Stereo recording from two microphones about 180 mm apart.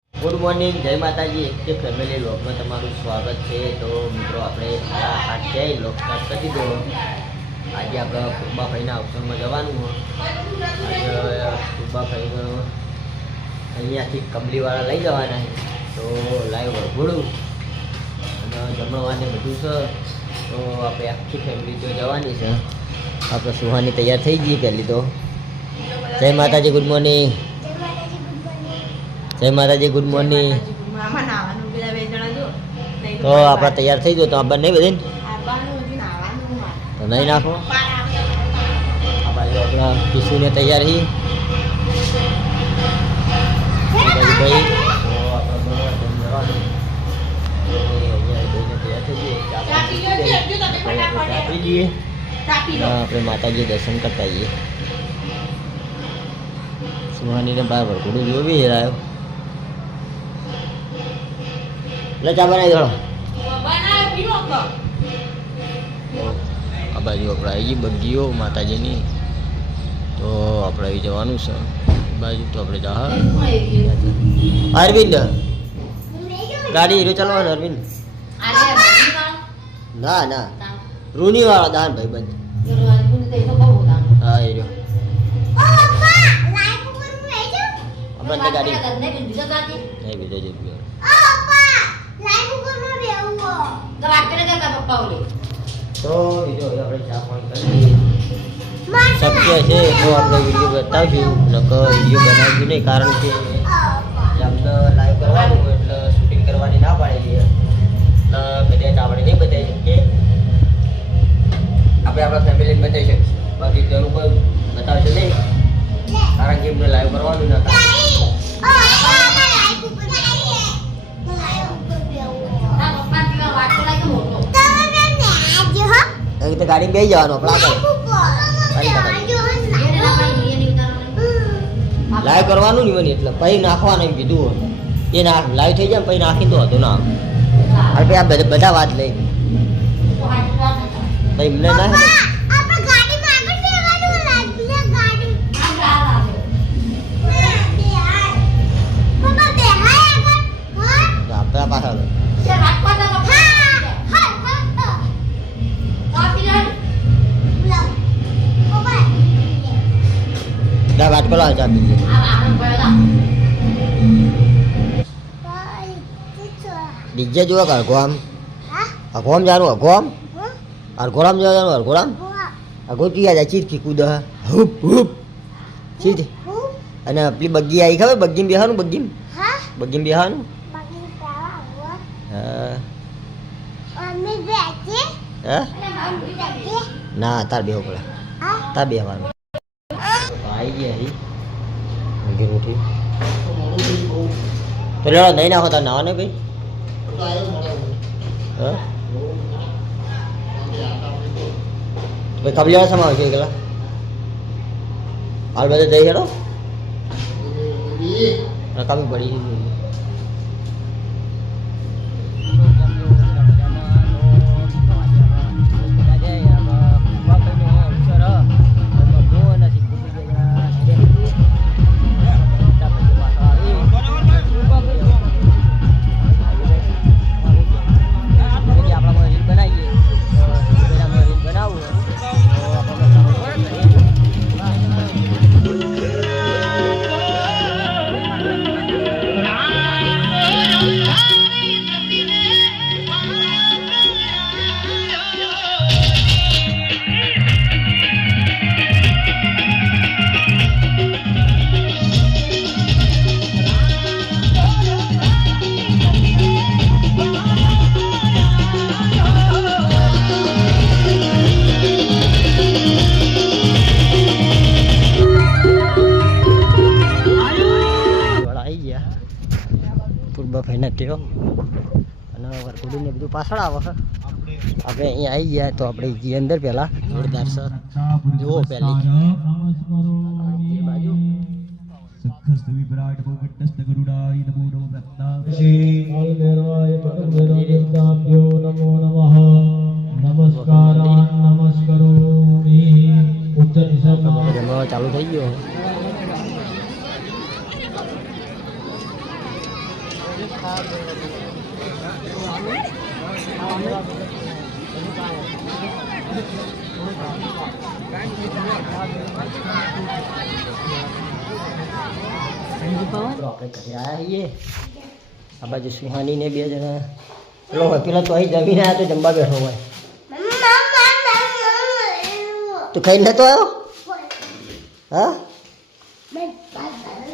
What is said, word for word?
Good morning, જય માતાજી. એક ફેમિલી વ્લોગમાં તમારું સ્વાગત છે. તો મિત્રો આપણે આઠ વ્લોગ સ્ટાર્ટ કરી દીધો. આજે આપણે કુંબાભાઈના અવસરમાં જવાનું હોય. આજે કુંબાભાઈનો અહીંયાથી કમલીવાળા લઈ જવાના છે. તો લાઈવ વળગોડું અને જમણવાને બધું છે. તો આપણે આખી ફેમિલી જો જવાની છે. આપણે સુહાની તૈયાર થઈ ગઈ પહેલી તો. જય માતાજી, ગુડ મોર્નિંગ. જય માતાજી, ગુડ મોર્નિંગ. તો આપણે તૈયાર થઈ ગયો. તો આ બંને બધી તો નહીં નાખો. આપણા પીસુને તૈયાર થઈ ભાઈ. તો આપણે આપણે માતાજી દર્શન કરતા આવીએ. સુહાનીને બાર વરઘોડું જોવી હેરાયો એટલે ચા બનાવી દો. આ બાજુ આપણે આવી ગઈ બગીઓ માતાજીની. તો આપણે આવી જવાનું છે બાજુ. તો આપણે જા અરવિંદ ગાડી હીરો ચાલવાનું. અરવિંદ ના ના રૂની વાળા દાન ભાઈ બંધ. હા હીરો બંને ગાડી નહીં બીજો જગ્યા. તો બીજો આપણે ચા પાણી કરી શક્ય છે તો આપણે વિડીયો બતાવશું. નકર વિડીયો બનાવશું નહીં, કારણ કે અમને લાઈવ કરવાનું હોય એટલે શૂટિંગ કરવાની ના પાડેલી. કદાચ આપણે નહીં બતાવી શકીએ. આપણે આપણા ફેમિલીને બતાવી શકીએ, બાકી તેનું કોઈ બતાવશે નહીં, કારણ કે એમને લાઈવ કરવાનું નતા. ગાડી બે જવાનું લાઈવ કરવાનું નહીં બની એટલે પછી નાખવાનું એમ કીધું. એ નાખ લાઈવ થઈ જાય પછી નાખી તો હતું ના આપણે આ બધા વાત લઈ એમને ના આપણા પાછળ વાત કરો. ચા પી લે. ડીજે જોવા કે અરઘોરામ અરઘોરામ જાનું અરઘોરામ અરઘોરામ જવાનું અરઘોરામ અરઘો કી જાય ચીરકી કૂદ હુપ હુપ શું છે અને પેલી બગ્ગી આવી ખબર બગ્ગી બેહવાનું બગ્ગી હા બગ્ગી બેહવાનું બગ્ગી બેહવા હા અમે બેઠે હા ના તાર બેહો પડે તાર બેહવાનું આવી ગયા હી મંદિર ઉઠી તો રેડો નહીં નાખો તાર નાવા ને કઈ હા ભાઈ કબલિયા સમા આવશે એકલા હાલ બધે જઈ હેડો રકામી પડી ભાઈને ટેવો અને વરકુડીને બધું પાછળ આવે છે આપણે અહીંયા આવી ગયા તો આપણે જી અંદર પહેલાં જોરદાર છે જુઓ પહેલી બાજુ ચાલુ થઈ ગયો આપણે ઘરે આવ્યા છીએ આ બાજુ સુહાની ને બે જણા પેલો પેલા તો અહીં જમીન આવ્યા તો જમવા બેઠો હોય તું ખાઈ નતો આવ્યો હા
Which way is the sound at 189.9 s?
5° left (ahead or behind).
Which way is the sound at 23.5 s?
15° right (ahead or behind).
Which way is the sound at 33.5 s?
20° right (ahead or behind).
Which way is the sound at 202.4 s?
25° right (ahead or behind).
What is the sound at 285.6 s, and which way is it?
Mantra, 60° left (ahead or behind).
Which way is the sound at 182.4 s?
10° right (ahead or behind).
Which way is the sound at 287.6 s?
10° right (ahead or behind).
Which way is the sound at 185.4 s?
5° right (ahead or behind).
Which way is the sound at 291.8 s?
65° right (ahead or behind).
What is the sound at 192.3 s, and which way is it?
Speech, 15° right (ahead or behind).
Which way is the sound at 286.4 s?
20° right (ahead or behind).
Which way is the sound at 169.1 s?
15° right (ahead or behind).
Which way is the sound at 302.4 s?
20° left (ahead or behind).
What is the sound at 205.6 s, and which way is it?
A man's voice, 20° right (ahead or behind).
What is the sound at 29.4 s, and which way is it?
A man's voice, 25° right (ahead or behind).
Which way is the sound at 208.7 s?
15° right (ahead or behind).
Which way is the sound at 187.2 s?
Centre (ahead or behind).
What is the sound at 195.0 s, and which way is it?
A man's voice, 10° right (ahead or behind).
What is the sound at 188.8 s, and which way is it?
Speech, 10° right (ahead or behind).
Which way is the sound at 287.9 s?
30° right (ahead or behind).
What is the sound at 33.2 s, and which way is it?
A man's voice, centre (ahead or behind).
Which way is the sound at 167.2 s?
20° right (ahead or behind).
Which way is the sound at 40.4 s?
20° right (ahead or behind).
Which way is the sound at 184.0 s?
5° left (ahead or behind).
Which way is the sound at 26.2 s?
20° right (ahead or behind).